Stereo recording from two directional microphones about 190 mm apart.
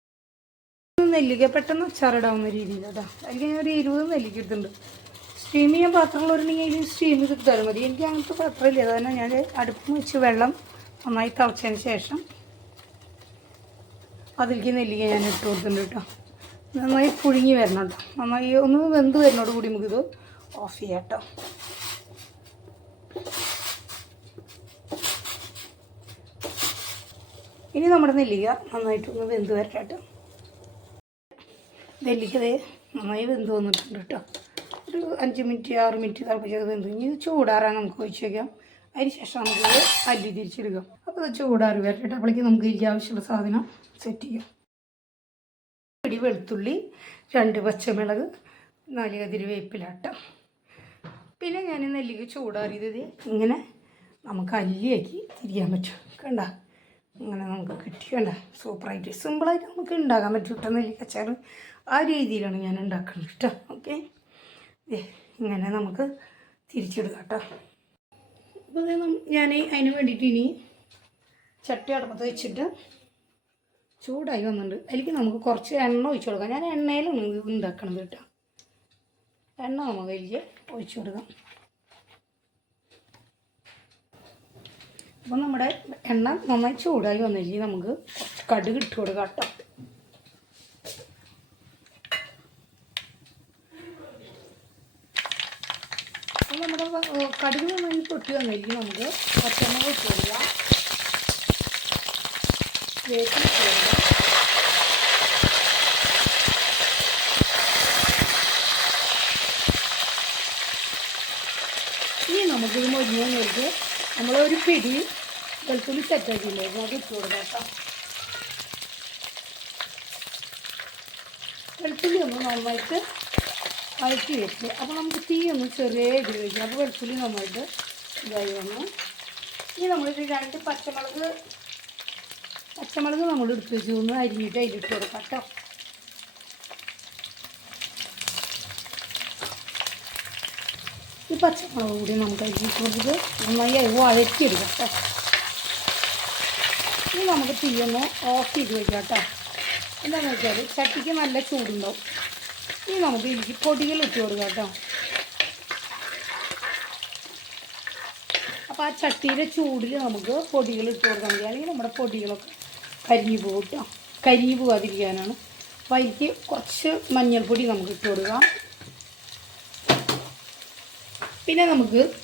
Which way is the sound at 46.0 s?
Centre (ahead or behind).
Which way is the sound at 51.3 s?
5° right (ahead or behind).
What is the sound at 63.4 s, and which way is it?
A woman's voice, 10° right (ahead or behind).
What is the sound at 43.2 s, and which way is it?
A woman's voice, 10° right (ahead or behind).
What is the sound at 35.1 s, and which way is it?
A woman's voice, 10° right (ahead or behind).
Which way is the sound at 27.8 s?
10° right (ahead or behind).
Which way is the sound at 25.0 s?
25° left (ahead or behind).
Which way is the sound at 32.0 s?
10° right (ahead or behind).